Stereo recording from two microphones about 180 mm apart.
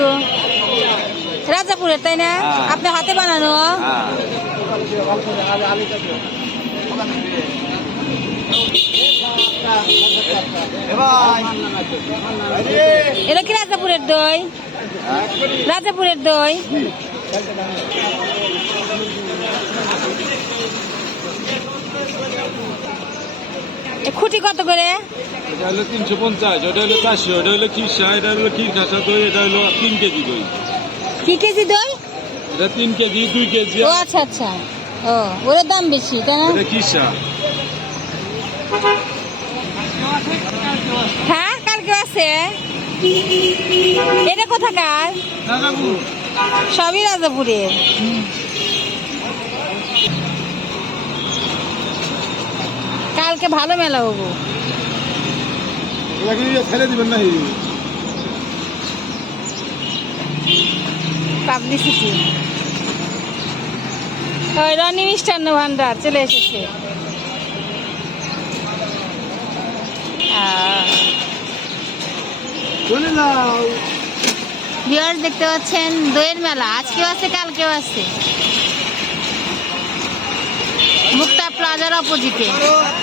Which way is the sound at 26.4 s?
35° right (ahead or behind).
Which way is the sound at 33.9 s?
25° right (ahead or behind).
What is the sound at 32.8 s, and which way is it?
Speech, 35° right (ahead or behind).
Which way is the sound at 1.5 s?
Centre (ahead or behind).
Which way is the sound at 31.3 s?
15° right (ahead or behind).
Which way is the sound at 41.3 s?
5° right (ahead or behind).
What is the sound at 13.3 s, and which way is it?
Speech, 5° right (ahead or behind).